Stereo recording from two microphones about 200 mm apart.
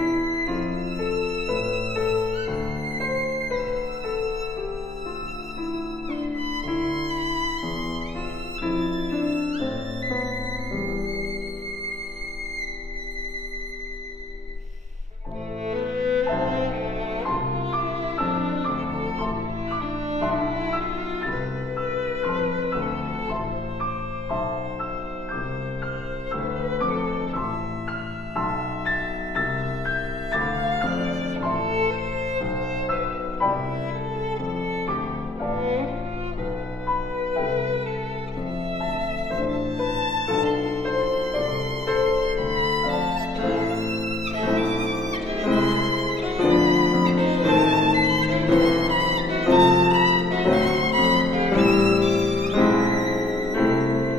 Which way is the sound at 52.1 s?
Centre (ahead or behind).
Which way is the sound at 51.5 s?
Centre (ahead or behind).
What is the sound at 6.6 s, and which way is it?
Music, centre (ahead or behind).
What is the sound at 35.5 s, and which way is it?
Music, 35° right (ahead or behind).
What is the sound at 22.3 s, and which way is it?
Music, 30° right (ahead or behind).